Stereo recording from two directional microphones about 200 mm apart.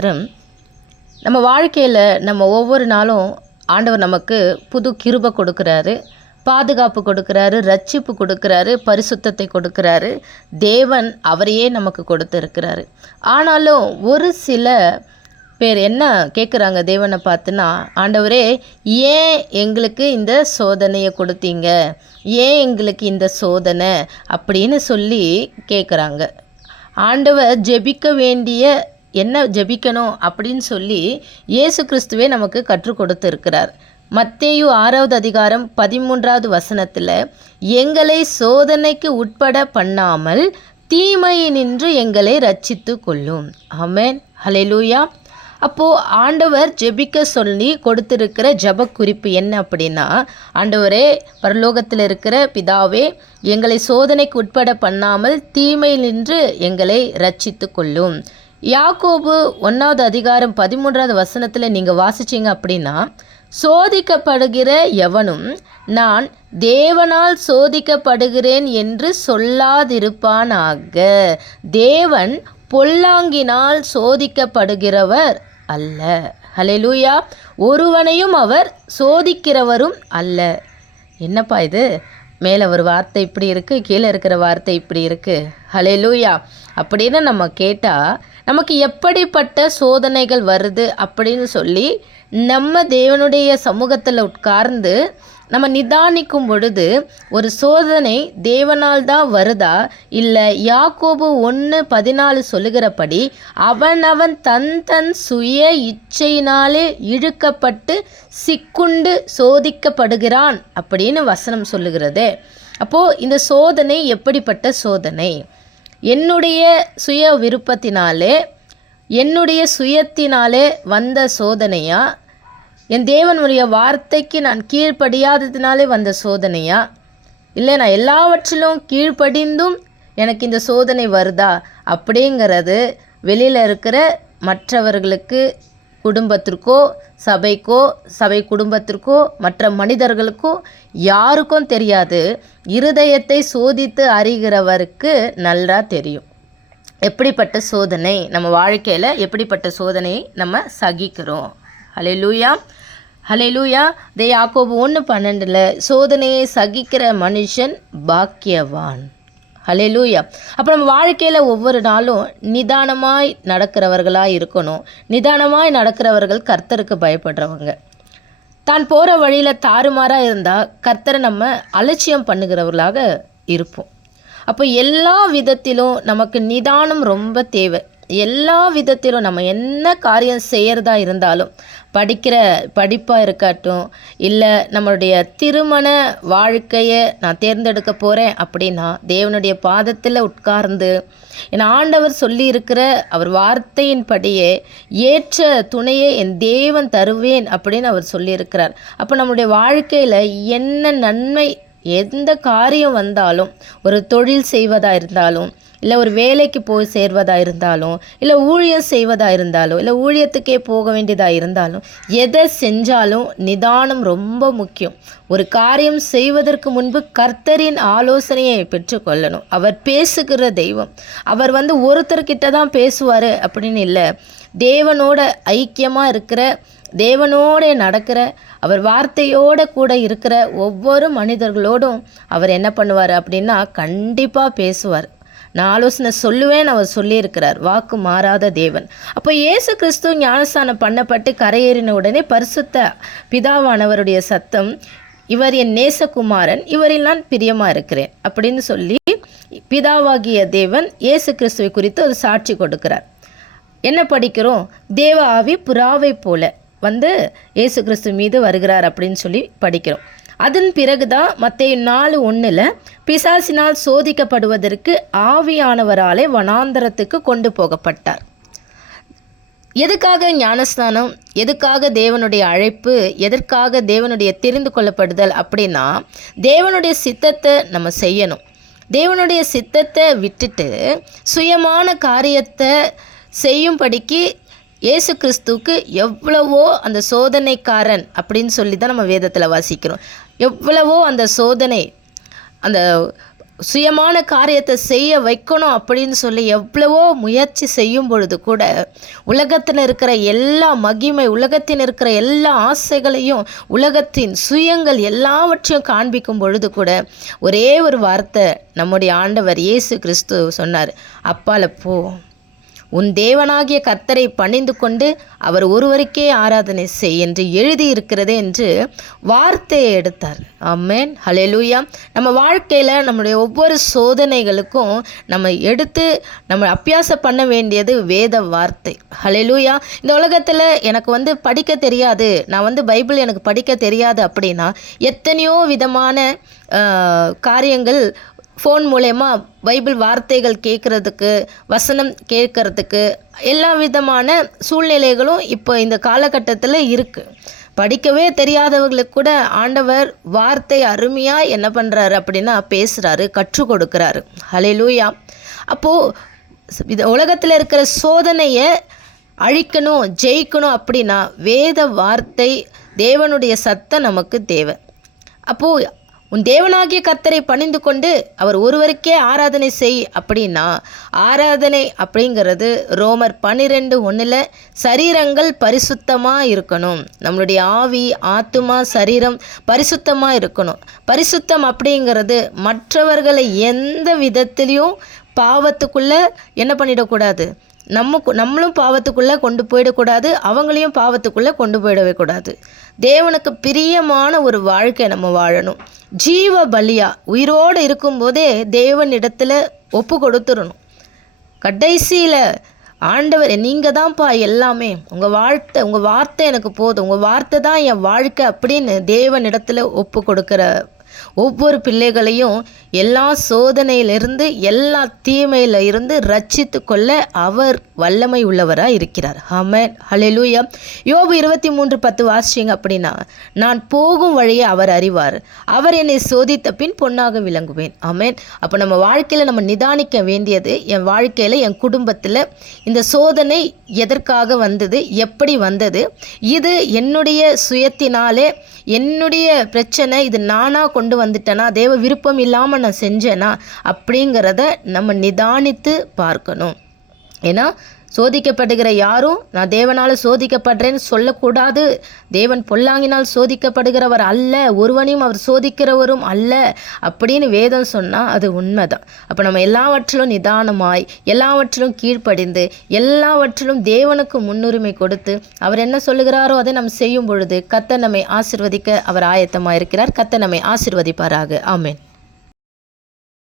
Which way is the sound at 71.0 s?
20° right (ahead or behind).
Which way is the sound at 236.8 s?
30° right (ahead or behind).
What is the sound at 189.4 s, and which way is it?
A woman's voice, 30° right (ahead or behind).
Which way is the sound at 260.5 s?
35° right (ahead or behind).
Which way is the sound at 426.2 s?
35° right (ahead or behind).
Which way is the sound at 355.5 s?
35° right (ahead or behind).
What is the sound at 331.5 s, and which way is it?
Speech, 30° right (ahead or behind).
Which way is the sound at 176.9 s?
20° right (ahead or behind).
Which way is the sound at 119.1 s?
25° right (ahead or behind).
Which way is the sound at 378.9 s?
35° right (ahead or behind).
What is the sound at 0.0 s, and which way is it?
Speech, 25° right (ahead or behind).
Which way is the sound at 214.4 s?
30° right (ahead or behind).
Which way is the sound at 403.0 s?
35° right (ahead or behind).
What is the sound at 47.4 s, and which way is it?
Speech, 25° right (ahead or behind).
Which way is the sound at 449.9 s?
40° right (ahead or behind).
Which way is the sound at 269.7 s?
35° right (ahead or behind).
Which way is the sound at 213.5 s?
25° right (ahead or behind).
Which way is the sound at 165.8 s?
20° right (ahead or behind).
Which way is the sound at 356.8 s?
40° right (ahead or behind).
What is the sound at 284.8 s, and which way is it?
Speech, 35° right (ahead or behind).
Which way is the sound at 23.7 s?
25° right (ahead or behind).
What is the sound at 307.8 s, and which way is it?
Speech, 35° right (ahead or behind).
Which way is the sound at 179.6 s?
15° right (ahead or behind).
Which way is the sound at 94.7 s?
25° right (ahead or behind).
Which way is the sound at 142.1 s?
20° right (ahead or behind).